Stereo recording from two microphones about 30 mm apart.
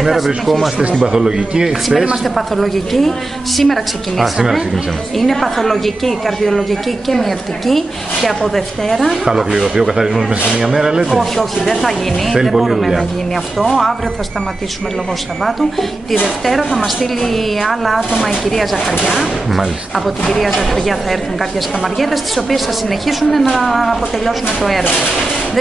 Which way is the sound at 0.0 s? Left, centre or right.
Centre.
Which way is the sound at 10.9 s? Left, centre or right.
Right.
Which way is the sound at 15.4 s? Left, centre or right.
Centre.